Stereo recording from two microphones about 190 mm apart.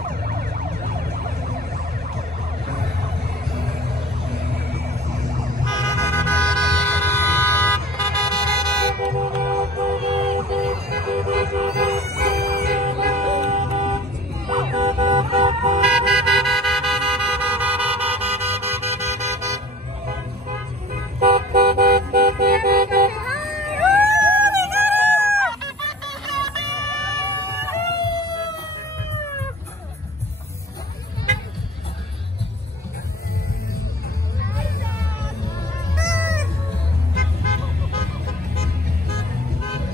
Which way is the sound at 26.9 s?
5° left (ahead or behind).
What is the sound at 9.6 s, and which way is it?
Music, 35° right (ahead or behind).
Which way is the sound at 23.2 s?
5° right (ahead or behind).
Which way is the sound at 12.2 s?
55° right (ahead or behind).